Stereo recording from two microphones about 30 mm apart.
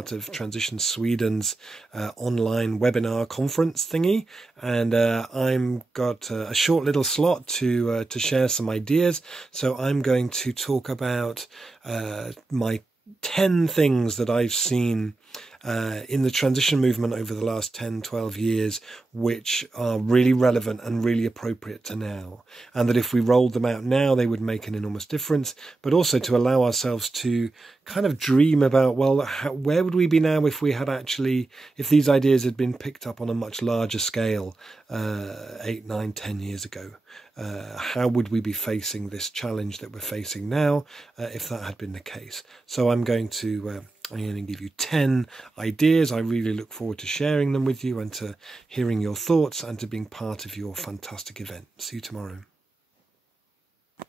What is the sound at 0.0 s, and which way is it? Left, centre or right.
Speech, centre.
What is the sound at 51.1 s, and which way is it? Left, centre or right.
Speech, centre.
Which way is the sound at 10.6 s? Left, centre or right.
Centre.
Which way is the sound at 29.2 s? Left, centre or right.
Centre.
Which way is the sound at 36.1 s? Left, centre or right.
Centre.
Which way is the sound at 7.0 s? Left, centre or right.
Centre.